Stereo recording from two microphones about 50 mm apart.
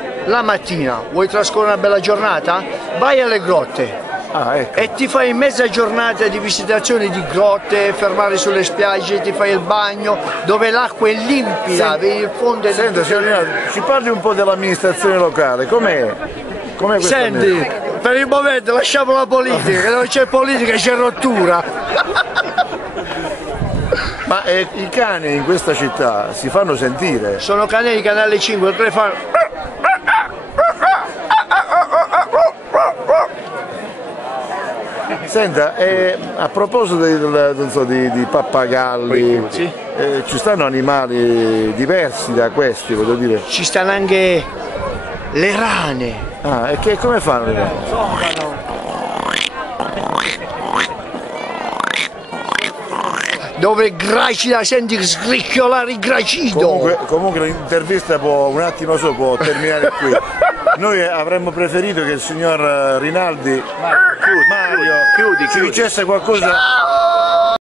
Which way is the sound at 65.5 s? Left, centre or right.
Left.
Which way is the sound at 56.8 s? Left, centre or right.
Left.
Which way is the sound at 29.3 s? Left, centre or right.
Centre.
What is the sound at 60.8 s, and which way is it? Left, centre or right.
A man's voice, left.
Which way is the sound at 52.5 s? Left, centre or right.
Centre.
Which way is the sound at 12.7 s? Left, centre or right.
Left.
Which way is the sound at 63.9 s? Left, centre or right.
Centre.